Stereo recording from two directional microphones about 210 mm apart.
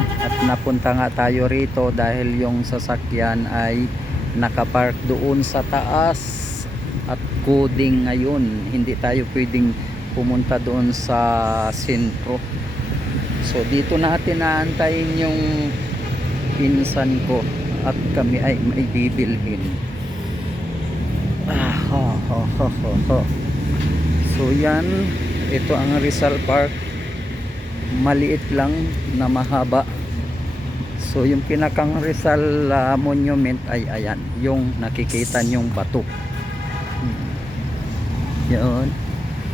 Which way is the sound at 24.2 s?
10° right (ahead or behind).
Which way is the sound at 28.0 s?
5° right (ahead or behind).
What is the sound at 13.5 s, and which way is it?
Speech, 25° right (ahead or behind).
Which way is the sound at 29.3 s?
5° left (ahead or behind).